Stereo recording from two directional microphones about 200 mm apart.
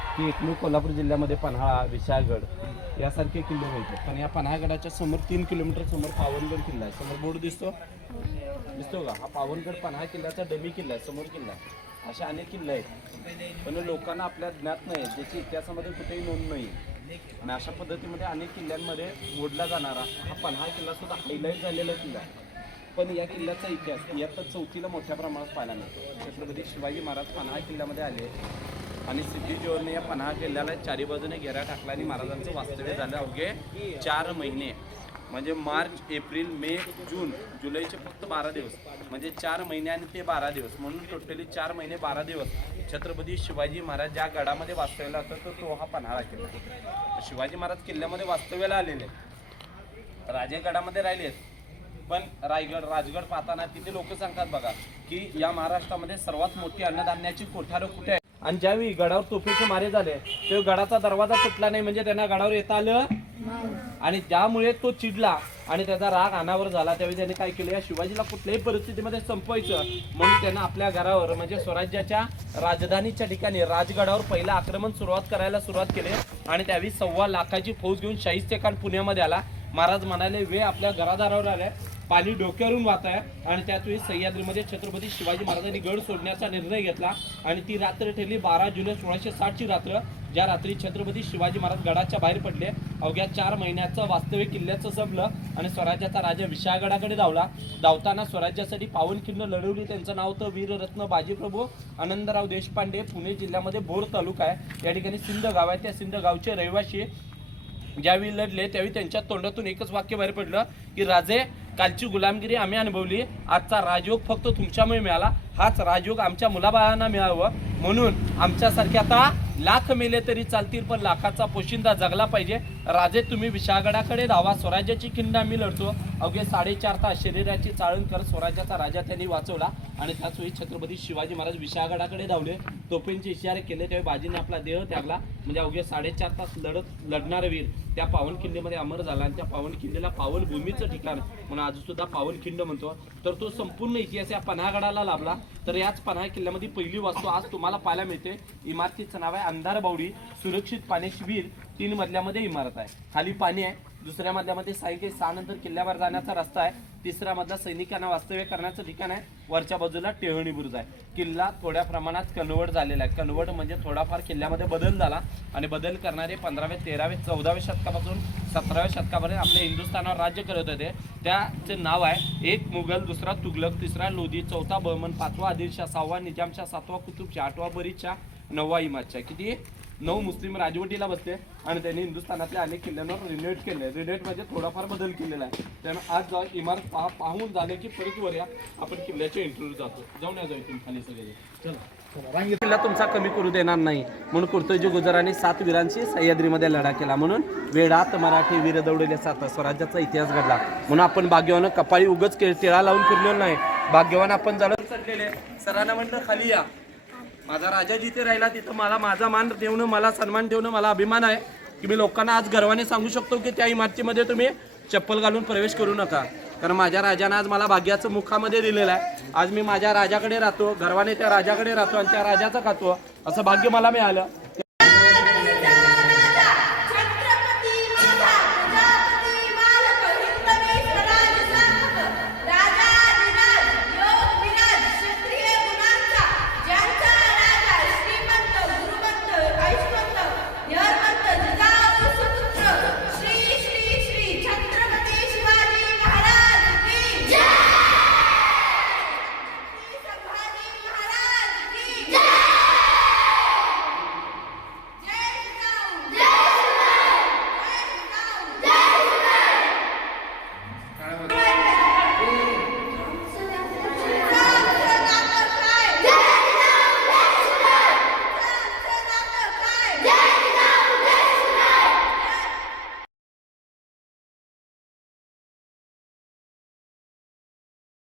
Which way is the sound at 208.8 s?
5° left (ahead or behind).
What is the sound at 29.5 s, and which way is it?
A man's voice, 15° left (ahead or behind).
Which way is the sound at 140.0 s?
30° right (ahead or behind).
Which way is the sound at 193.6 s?
5° left (ahead or behind).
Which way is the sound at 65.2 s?
Centre (ahead or behind).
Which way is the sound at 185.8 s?
15° right (ahead or behind).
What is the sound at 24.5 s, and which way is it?
Speech, 20° left (ahead or behind).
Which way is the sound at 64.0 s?
30° right (ahead or behind).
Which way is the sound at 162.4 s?
10° right (ahead or behind).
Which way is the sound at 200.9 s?
5° right (ahead or behind).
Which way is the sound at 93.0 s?
30° right (ahead or behind).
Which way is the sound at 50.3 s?
5° right (ahead or behind).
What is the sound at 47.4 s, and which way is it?
A man's voice, centre (ahead or behind).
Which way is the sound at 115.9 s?
10° left (ahead or behind).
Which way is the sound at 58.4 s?
20° left (ahead or behind).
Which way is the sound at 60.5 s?
Centre (ahead or behind).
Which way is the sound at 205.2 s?
10° left (ahead or behind).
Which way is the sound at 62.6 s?
35° right (ahead or behind).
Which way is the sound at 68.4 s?
15° right (ahead or behind).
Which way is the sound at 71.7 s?
5° right (ahead or behind).